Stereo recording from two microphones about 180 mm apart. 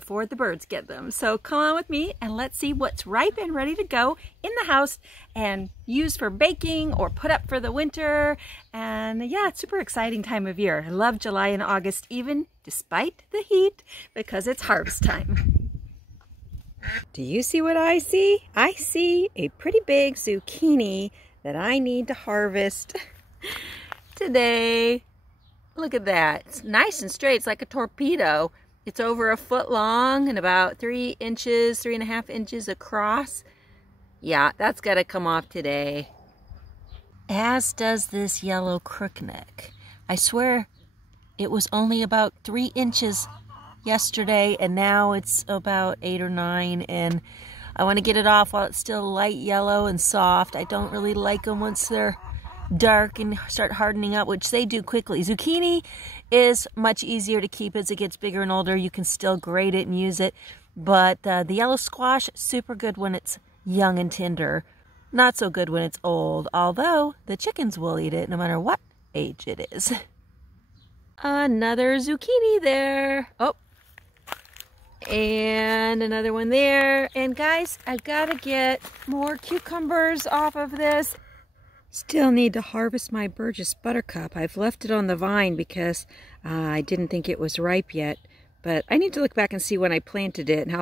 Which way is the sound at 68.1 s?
15° right (ahead or behind).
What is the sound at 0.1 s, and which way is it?
Speech, 10° right (ahead or behind).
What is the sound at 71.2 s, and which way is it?
Speech, centre (ahead or behind).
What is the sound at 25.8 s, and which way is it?
A woman's voice, centre (ahead or behind).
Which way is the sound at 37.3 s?
5° right (ahead or behind).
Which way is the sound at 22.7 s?
Centre (ahead or behind).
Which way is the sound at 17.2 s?
5° right (ahead or behind).